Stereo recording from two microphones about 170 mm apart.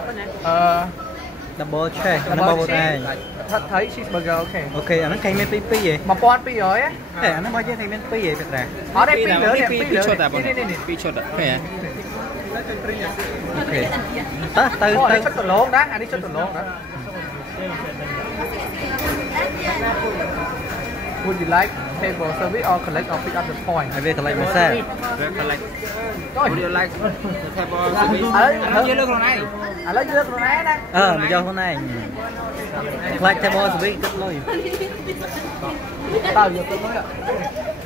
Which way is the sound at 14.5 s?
5° right (ahead or behind).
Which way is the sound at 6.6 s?
5° right (ahead or behind).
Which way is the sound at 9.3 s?
55° right (ahead or behind).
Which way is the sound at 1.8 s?
10° left (ahead or behind).